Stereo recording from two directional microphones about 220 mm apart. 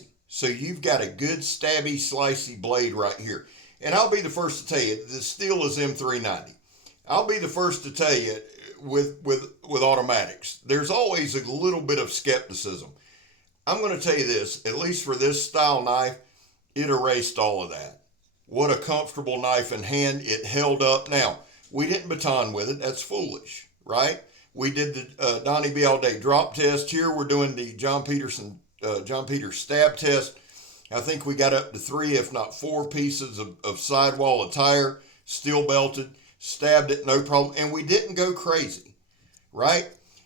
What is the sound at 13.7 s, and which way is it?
Speech, 30° right (ahead or behind).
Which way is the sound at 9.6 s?
30° right (ahead or behind).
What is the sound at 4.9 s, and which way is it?
Speech, 25° right (ahead or behind).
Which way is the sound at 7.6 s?
25° right (ahead or behind).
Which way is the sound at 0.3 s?
25° right (ahead or behind).